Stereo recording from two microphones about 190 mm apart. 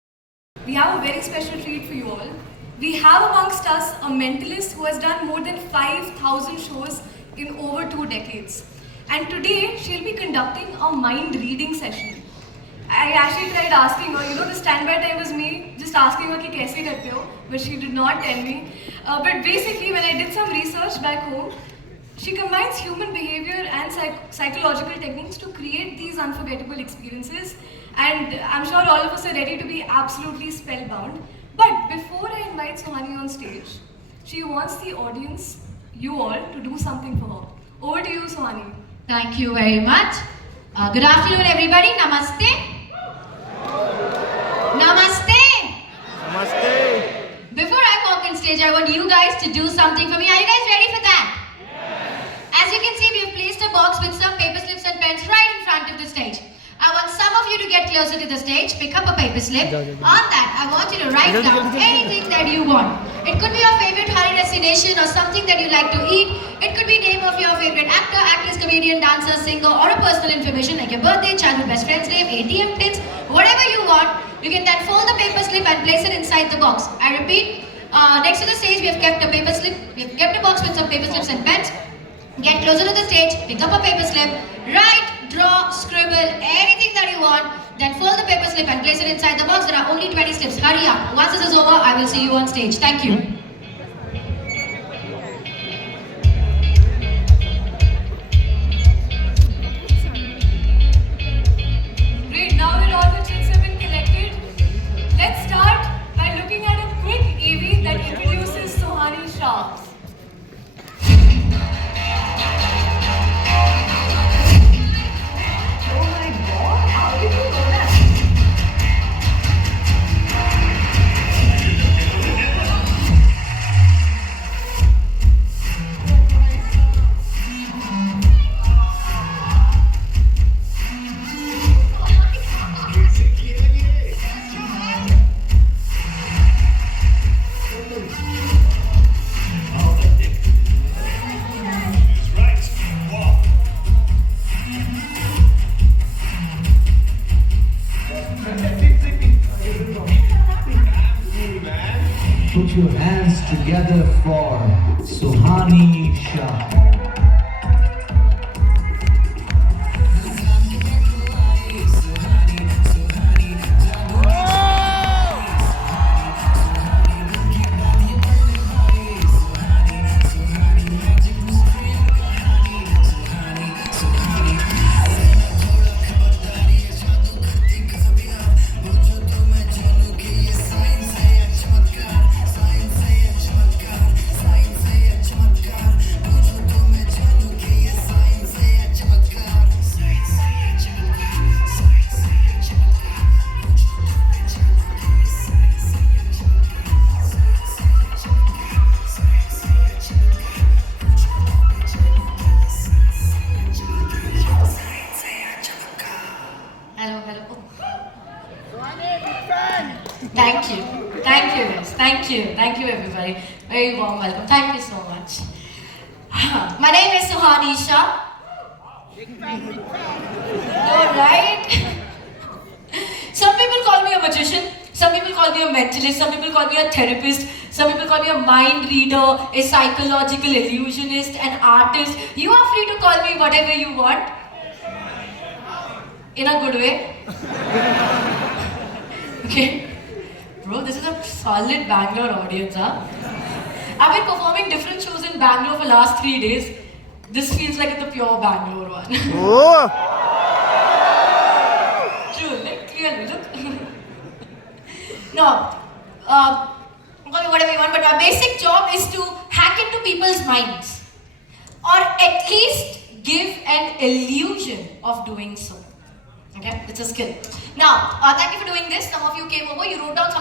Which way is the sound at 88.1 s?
40° right (ahead or behind).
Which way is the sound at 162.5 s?
45° left (ahead or behind).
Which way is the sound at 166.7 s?
55° left (ahead or behind).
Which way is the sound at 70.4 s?
40° right (ahead or behind).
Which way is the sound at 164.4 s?
10° right (ahead or behind).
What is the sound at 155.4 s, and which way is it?
Music, 45° right (ahead or behind).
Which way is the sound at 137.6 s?
45° right (ahead or behind).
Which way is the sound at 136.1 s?
45° right (ahead or behind).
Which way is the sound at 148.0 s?
45° left (ahead or behind).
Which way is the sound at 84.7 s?
35° right (ahead or behind).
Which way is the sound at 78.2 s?
55° left (ahead or behind).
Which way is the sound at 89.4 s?
50° left (ahead or behind).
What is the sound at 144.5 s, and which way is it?
Music, 45° right (ahead or behind).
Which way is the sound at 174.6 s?
50° left (ahead or behind).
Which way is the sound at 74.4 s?
40° right (ahead or behind).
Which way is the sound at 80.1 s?
55° left (ahead or behind).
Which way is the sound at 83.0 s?
55° left (ahead or behind).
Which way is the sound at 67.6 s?
45° right (ahead or behind).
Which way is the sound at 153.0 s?
45° left (ahead or behind).